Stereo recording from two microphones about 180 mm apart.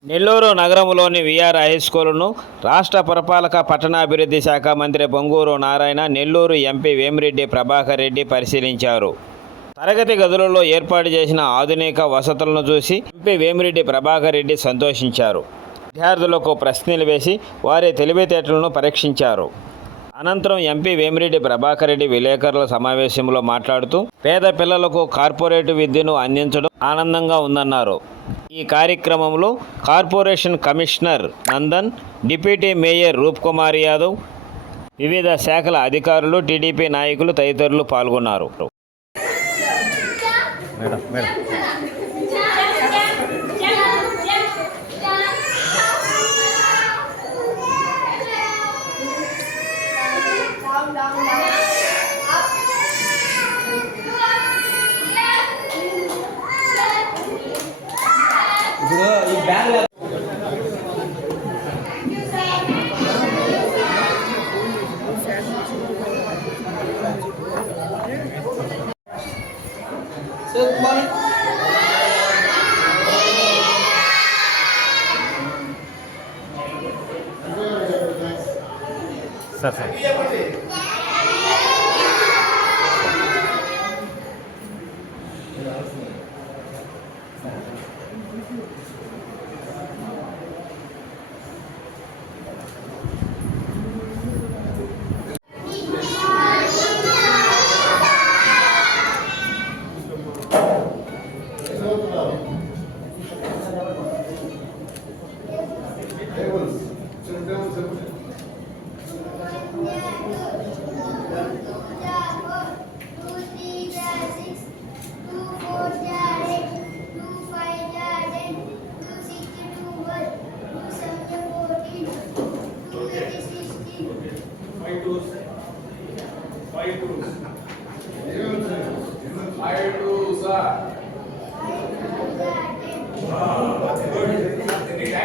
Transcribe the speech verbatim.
నెల్లూరు నగరంలోని VR high స్కూలును రాష్ట్ర పురపాలక పట్టణాభివృద్ధి శాఖ మంత్రి బొంగూరు నారాయణ, నెల్లూరు ఎంపీ వేమిరెడ్డి ప్రభాకర్ రెడ్డి పరిశీలించారు. తరగతి గదులలో ఏర్పాటు చేసిన ఆధునిక వసతులను చూసి ఎంపీ వేమిరెడ్డి ప్రభాకర్ రెడ్డి సంతోషించారు. విద్యార్థులకు ప్రశ్నలు వేసి వారి తెలివితేటలను పరీక్షించారు. అనంతరం ఎంపీ వేమిరెడ్డి ప్రభాకర్ రెడ్డి విలేకరుల సమావేశంలో మాట్లాడుతూ పేద పిల్లలకు కార్పొరేట్ విద్యను అందించడం ఆనందంగా ఉందన్నారు. ఈ కార్యక్రమంలో corporation commissioner Nandan, deputy mayor Roopkumar Yadav, వివిధ శాఖల అధికారులు, టీడీపీ నాయకులు తదితరులు పాల్గొన్నారు. Madam madam sir sir I do, sir.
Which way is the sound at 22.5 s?
35° right (ahead or behind).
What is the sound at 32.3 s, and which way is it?
A man's voice, 35° right (ahead or behind).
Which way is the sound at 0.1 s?
25° right (ahead or behind).